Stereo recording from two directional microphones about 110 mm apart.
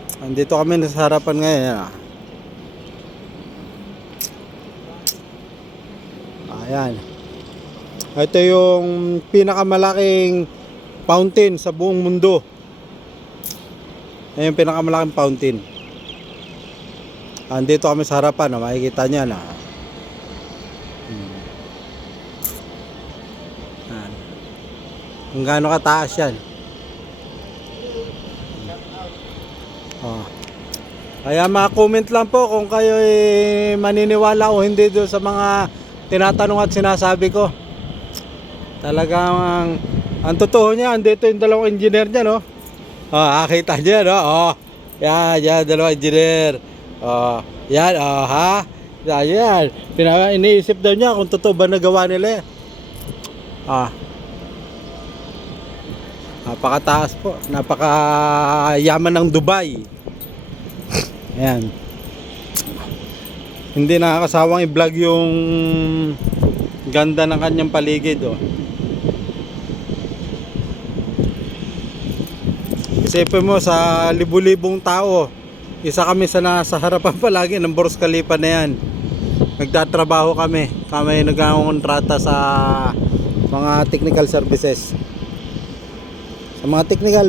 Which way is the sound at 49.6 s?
50° right (ahead or behind).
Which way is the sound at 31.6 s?
15° left (ahead or behind).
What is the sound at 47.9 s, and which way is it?
Speech, 20° right (ahead or behind).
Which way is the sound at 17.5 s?
10° right (ahead or behind).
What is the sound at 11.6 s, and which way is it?
Speech, 20° right (ahead or behind).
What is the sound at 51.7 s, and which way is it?
Speech, 35° right (ahead or behind).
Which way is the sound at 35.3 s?
5° left (ahead or behind).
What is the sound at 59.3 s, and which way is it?
Speech, 20° right (ahead or behind).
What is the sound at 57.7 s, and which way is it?
Mantra, 10° left (ahead or behind).